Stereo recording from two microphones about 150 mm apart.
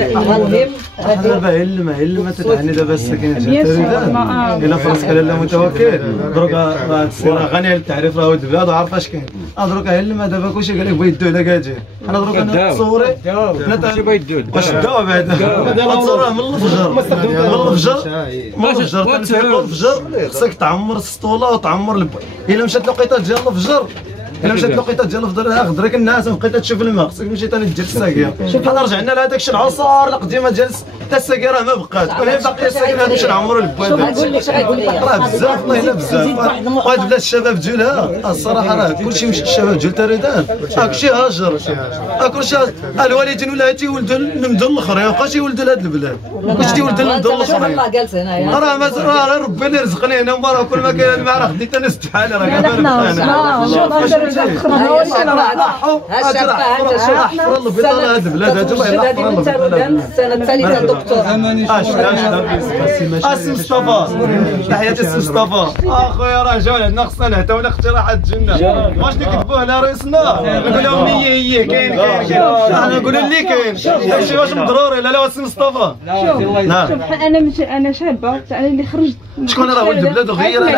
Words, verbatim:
دابا هي هي ما تتعني دابا الساكنين الجزائريين الا فراسك لاله متوكل دروك هاد السيره غنيه للتعريف راه ولد البلاد وعارف اش كاين دروك هي ما دابا كلشي قال لك بغا يدو على كاجير انا دروك انا تصوري كلشي بغا يدو واش داو بعدا تصورها من الفجر من الفجر من الفجر تنفيقوا الفجر خصك تعمر السطوله وتعمر الب... الا مشات الوقيته ديال الفجر الا مشات الوقيته ديال الفجر خضرك الناس وبقيت تشوف الماء خصك تمشي ثاني دير الساقيه حنا رجعنا لهذاك الشيء العصار القديمه ديال حتى الساقيه راه ما بقات ولا باقي الساقيه باش نعمروا البواد راه بزاف والله الا بزاف وهاد بلاد الشباب ديالها الصراحه راه كلشي مشى الشباب ديال تريدان كلشي هاجر كلشي الوالدين ولا تيولدوا المدن الاخرين مابقاش تيولدوا لهاد البلاد واش تيولدوا المدن الاخرين راه مازال راه ربي اللي رزقني هنا راه كل ما كاين الماء راه خديت انا ست بحالي راه كامل حفر البطاله هاد البلاد هادو السنه الثالثه دكتور اسم مصطفى تحياتي السي مصطفى اخويا راه جاو عندنا خصنا نعطيو اقتراحات الجنه واش اللي كتبوه على راسنا نقول لهم هي هي كاين كاين انا نقول اللي كاين شي واش ضروري لا لا السي مصطفى شوف انا انا شابه انا اللي خرجت شكون راه ولد البلاد وغير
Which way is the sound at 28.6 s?
Centre (ahead or behind).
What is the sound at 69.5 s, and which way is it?
Speech, 35° right (ahead or behind).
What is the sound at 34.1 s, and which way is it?
Speech, 25° left (ahead or behind).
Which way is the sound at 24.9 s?
Centre (ahead or behind).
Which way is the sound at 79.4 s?
Centre (ahead or behind).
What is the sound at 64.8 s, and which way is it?
A man's voice, 10° right (ahead or behind).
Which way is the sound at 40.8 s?
5° right (ahead or behind).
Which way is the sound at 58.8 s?
10° left (ahead or behind).